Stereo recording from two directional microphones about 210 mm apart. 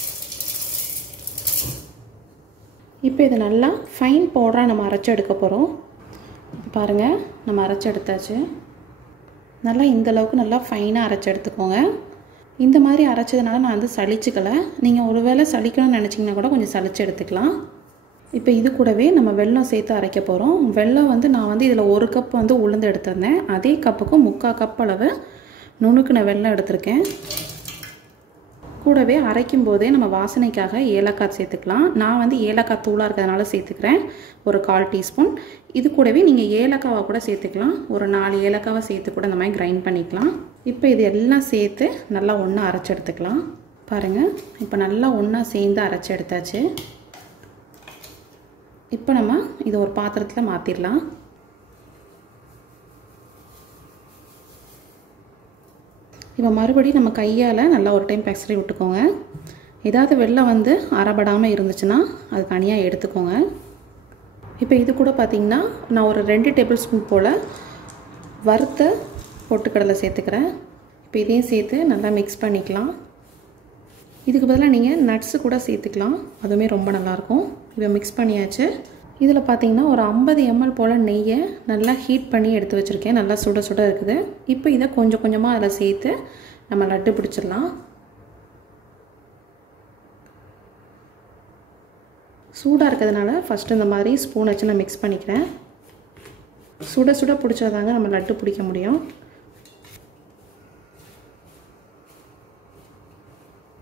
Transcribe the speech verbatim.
இப்போ இது நல்லா ஃபைன் பவுடராக நம்ம அரைச்சி எடுக்க போகிறோம். இப்போ பாருங்கள், நம்ம அரைச்சி எடுத்தாச்சு. நல்லா இந்தளவுக்கு நல்லா ஃபைனாக அரைச்சி எடுத்துக்கோங்க. இந்த மாதிரி அரைச்சதுனால நான் வந்து சளிச்சுக்கலை. நீங்கள் ஒரு வேளை சளிக்கணும்னு நினச்சிங்கன்னா கூட கொஞ்சம் சளிச்சு எடுத்துக்கலாம். இப்போ இது கூடவே நம்ம வெல்லம் சேர்த்து அரைக்க போகிறோம். வெல்லம் வந்து நான் வந்து இதில் ஒரு கப் வந்து உளுந்து எடுத்திருந்தேன். அதே கப்புக்கும் முக்கால் கப் அளவு நுணுக்குன வெல்லம் எடுத்திருக்கேன். கூடவே அரைக்கும் போதே நம்ம வாசனைக்காக ஏலக்காய் சேர்த்துக்கலாம். நான் வந்து ஏலக்காய் தூளாக இருக்கிறதுனால சேர்த்துக்கிறேன் ஒரு கால் டீஸ்பூன். இது கூடவே நீங்கள் ஏலக்காவை கூட சேர்த்துக்கலாம். ஒரு நாலு ஏலக்காவை சேர்த்து கூட இந்த மாதிரி கிரைண்ட் பண்ணிக்கலாம். இப்போ இது எல்லாம் சேர்த்து நல்லா ஒன்றா அரைச்சி எடுத்துக்கலாம். பாருங்கள், இப்போ நல்லா ஒன்றா சேர்ந்து அரைச்சி எடுத்தாச்சு. இப்போ நம்ம இதை ஒரு பாத்திரத்தில் மாற்றிடலாம். இப்போ மறுபடியும் நம்ம கையால் நல்லா ஒரு டைம் பெசரி விட்டுக்கோங்க. ஏதாவது வெல்லம் வந்து அரைபடாமல் இருந்துச்சுன்னா அது தனியாக எடுத்துக்கோங்க. இப்போ இது கூட பார்த்திங்கன்னா நான் ஒரு ரெண்டு டேபிள் ஸ்பூன் போல் வறுத்த பொட்டுக்கடலை சேர்த்துக்கிறேன். இப்போ இதையும் சேர்த்து நல்லா மிக்ஸ் பண்ணிக்கலாம். இதுக்கு பதிலாக நீங்கள் நட்ஸு கூட சேர்த்துக்கலாம், அதுவுமே ரொம்ப நல்லாயிருக்கும். இப்போ மிக்ஸ் பண்ணியாச்சு. இதில் பார்த்திங்கன்னா ஒரு ஐம்பது எம்எல் போல் நெய்யை நல்லா ஹீட் பண்ணி எடுத்து வச்சுருக்கேன். நல்லா சுட சுட இருக்குது. இப்போ இதை கொஞ்சம் கொஞ்சமாக அதில் சேர்த்து நம்ம லட்டு பிடிச்சிடலாம். சூடாக இருக்கிறதுனால ஃபஸ்ட்டு இந்த மாதிரி ஸ்பூன் வச்சு நான் மிக்ஸ் பண்ணிக்கிறேன். சுட சுட பிடிச்சாதாங்க நம்ம லட்டு பிடிக்க முடியும்.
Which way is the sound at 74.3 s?
45° right (ahead or behind).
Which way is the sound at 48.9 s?
40° right (ahead or behind).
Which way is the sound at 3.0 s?
35° right (ahead or behind).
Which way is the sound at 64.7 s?
45° right (ahead or behind).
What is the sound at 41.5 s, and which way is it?
A woman's voice, 45° right (ahead or behind).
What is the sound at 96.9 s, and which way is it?
A woman's voice, 45° right (ahead or behind).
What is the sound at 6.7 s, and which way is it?
A woman's voice, 40° right (ahead or behind).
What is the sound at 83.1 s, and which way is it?
A woman's voice, 45° right (ahead or behind).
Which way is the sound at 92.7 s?
45° right (ahead or behind).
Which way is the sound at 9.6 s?
35° right (ahead or behind).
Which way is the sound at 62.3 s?
45° right (ahead or behind).